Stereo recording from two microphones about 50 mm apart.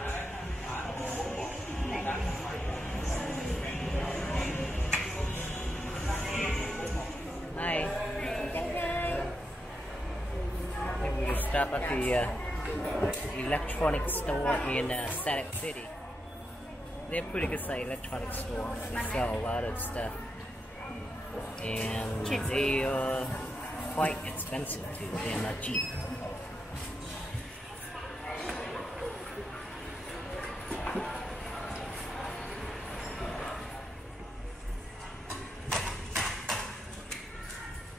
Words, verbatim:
Hai. We will stop at the uh, electronic store in uh, Static City. They're pretty good size electronic store. They sell a lot of stuff, and they are quite expensive too. They're not cheap.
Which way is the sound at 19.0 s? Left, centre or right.
Left.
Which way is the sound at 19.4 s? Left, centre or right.
Left.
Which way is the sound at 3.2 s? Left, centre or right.
Centre.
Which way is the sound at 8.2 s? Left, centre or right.
Centre.